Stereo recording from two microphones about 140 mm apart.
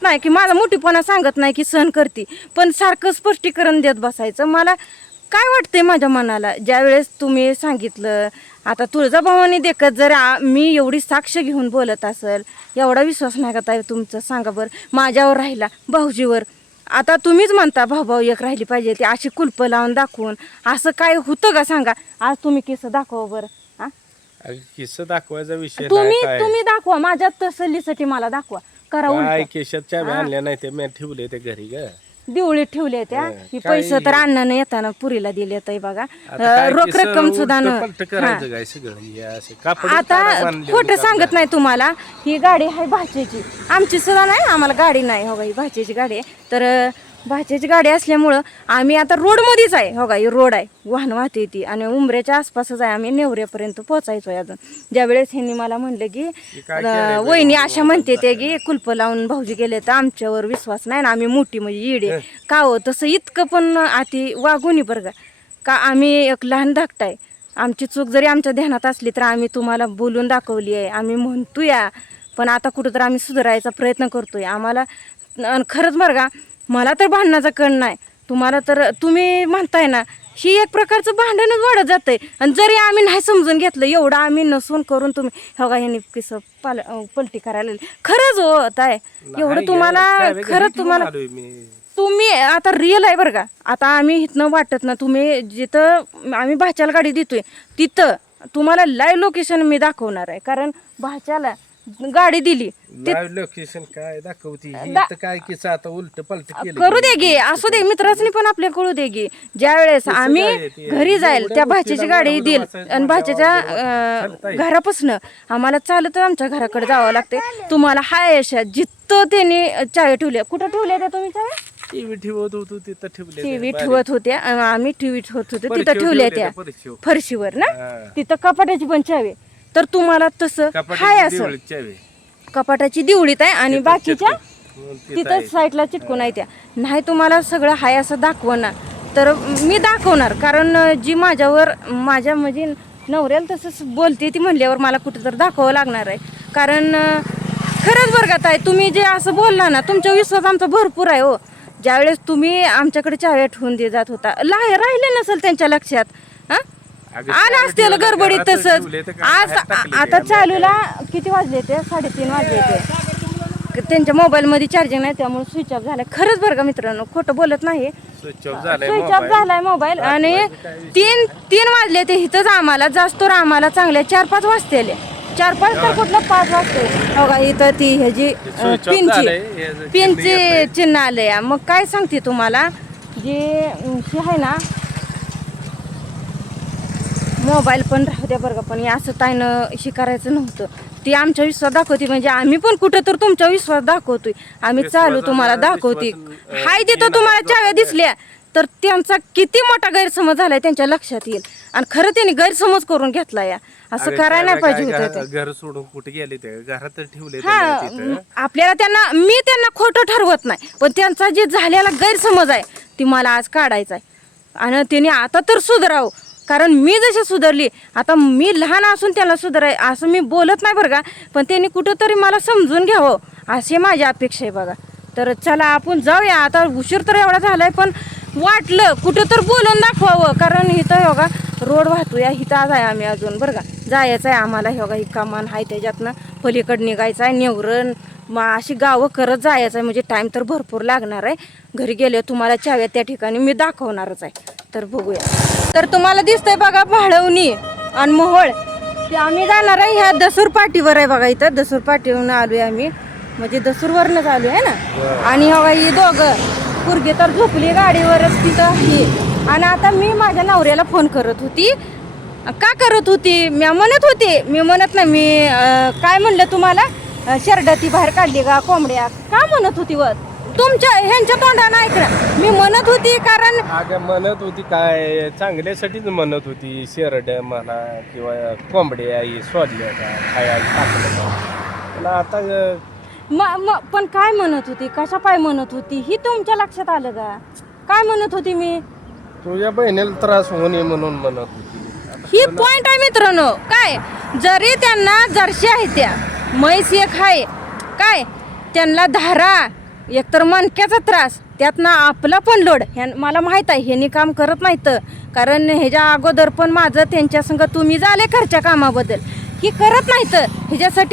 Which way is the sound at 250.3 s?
15° right (ahead or behind).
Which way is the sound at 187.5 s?
Centre (ahead or behind).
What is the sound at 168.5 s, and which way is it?
Speech, 25° right (ahead or behind).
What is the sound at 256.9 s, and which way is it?
Speech, 15° left (ahead or behind).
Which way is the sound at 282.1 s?
25° right (ahead or behind).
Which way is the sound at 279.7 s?
90° right.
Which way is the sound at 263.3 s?
5° left (ahead or behind).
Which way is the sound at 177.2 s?
25° left (ahead or behind).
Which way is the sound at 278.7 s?
25° right (ahead or behind).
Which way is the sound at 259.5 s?
15° left (ahead or behind).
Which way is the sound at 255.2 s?
5° left (ahead or behind).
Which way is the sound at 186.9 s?
85° left.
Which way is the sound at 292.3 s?
20° left (ahead or behind).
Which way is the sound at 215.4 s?
5° left (ahead or behind).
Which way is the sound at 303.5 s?
10° left (ahead or behind).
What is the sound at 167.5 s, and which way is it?
Speech, centre (ahead or behind).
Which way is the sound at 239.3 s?
Centre (ahead or behind).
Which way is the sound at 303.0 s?
5° right (ahead or behind).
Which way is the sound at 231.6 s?
10° left (ahead or behind).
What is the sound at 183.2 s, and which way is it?
Speech, 5° right (ahead or behind).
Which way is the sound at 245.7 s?
Centre (ahead or behind).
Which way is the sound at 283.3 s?
Centre (ahead or behind).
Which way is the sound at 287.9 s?
5° left (ahead or behind).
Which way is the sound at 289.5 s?
30° right (ahead or behind).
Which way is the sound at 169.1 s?
5° right (ahead or behind).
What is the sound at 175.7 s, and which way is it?
Speech, 20° right (ahead or behind).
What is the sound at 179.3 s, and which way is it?
Speech, 5° left (ahead or behind).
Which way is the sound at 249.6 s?
10° left (ahead or behind).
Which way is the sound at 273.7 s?
30° right (ahead or behind).